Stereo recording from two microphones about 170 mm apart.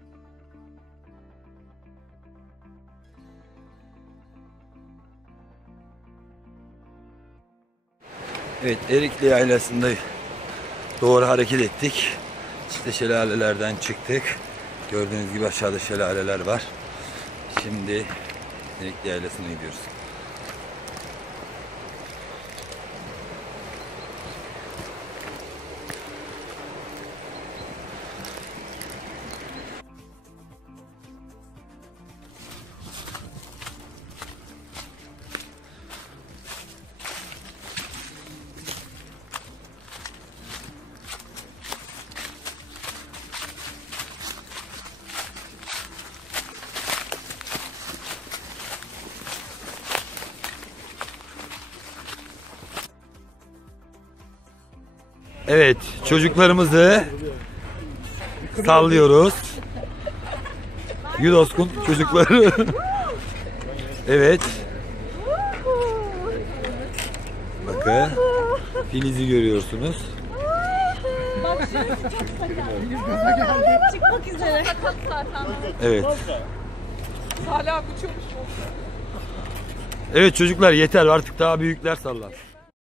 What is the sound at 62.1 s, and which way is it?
Speech, centre (ahead or behind).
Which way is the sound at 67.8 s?
5° left (ahead or behind).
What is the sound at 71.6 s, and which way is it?
Speech, 70° right (ahead or behind).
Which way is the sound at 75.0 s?
5° right (ahead or behind).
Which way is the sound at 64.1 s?
5° left (ahead or behind).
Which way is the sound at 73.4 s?
30° right (ahead or behind).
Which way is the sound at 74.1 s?
70° left (ahead or behind).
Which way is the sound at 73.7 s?
50° right (ahead or behind).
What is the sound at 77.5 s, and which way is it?
Speech, centre (ahead or behind).